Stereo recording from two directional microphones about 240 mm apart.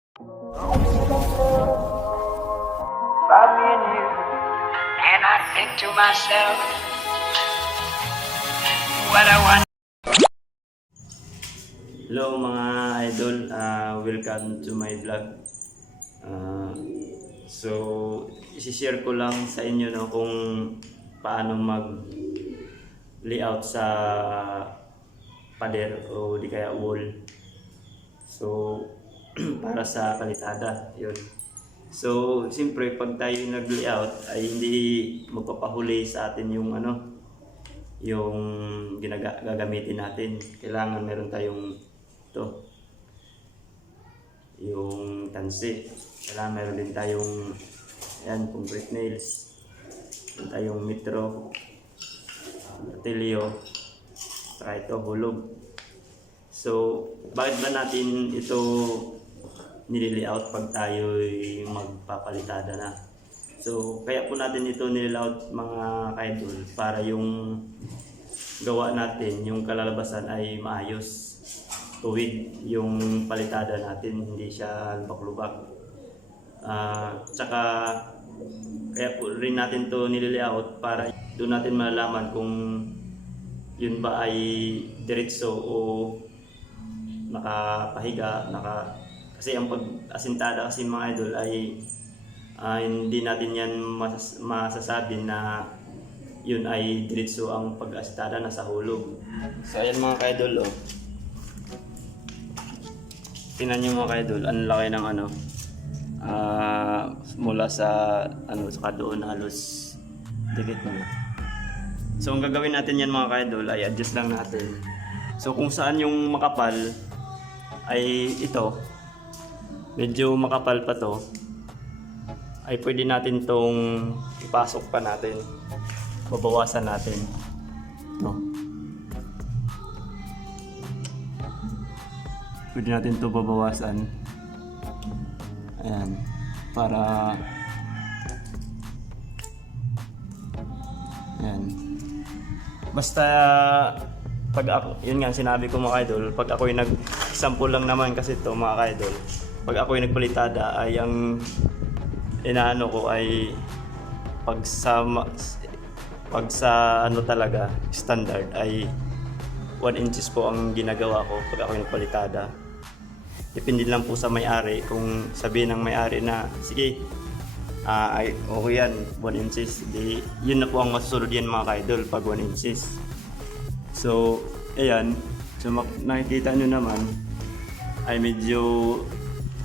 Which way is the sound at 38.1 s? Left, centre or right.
Centre.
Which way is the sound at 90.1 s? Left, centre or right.
Centre.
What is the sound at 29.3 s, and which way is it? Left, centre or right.
A man's voice, centre.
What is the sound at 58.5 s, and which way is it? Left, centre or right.
Speech, centre.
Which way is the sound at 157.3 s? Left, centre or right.
Centre.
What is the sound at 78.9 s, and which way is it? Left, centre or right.
A man's voice, centre.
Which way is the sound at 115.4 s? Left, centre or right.
Centre.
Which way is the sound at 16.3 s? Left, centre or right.
Centre.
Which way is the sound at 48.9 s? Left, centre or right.
Centre.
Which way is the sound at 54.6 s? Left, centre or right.
Centre.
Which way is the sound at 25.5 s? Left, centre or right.
Centre.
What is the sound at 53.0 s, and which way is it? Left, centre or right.
Speech, centre.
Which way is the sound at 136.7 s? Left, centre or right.
Centre.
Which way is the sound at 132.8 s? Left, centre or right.
Centre.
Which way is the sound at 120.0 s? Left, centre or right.
Centre.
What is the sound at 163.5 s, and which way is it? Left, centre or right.
A man's voice, centre.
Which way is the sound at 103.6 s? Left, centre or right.
Centre.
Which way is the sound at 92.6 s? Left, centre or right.
Centre.